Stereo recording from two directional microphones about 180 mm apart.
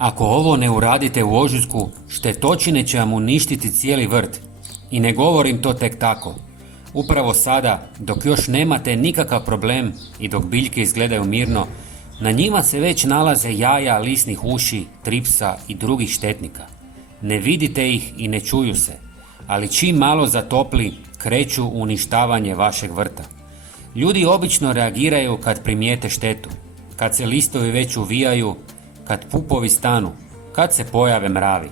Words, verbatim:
Ako ovo ne uradite u ožujsku, štetočine će vam uništiti cijeli vrt. I ne govorim to tek tako. Upravo sada, dok još nemate nikakav problem i dok biljke izgledaju mirno, na njima se već nalaze jaja lisnih uši, tripsa i drugih štetnika. Ne vidite ih i ne čuju se, ali čim malo zatopli, kreću u uništavanje vašeg vrta. Ljudi obično reagiraju kad primijete štetu, kad se listovi već uvijaju, kad pupovi stanu, kad se pojave mravi.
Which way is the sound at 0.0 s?
35° right (ahead or behind).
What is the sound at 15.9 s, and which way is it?
Speech, 40° right (ahead or behind).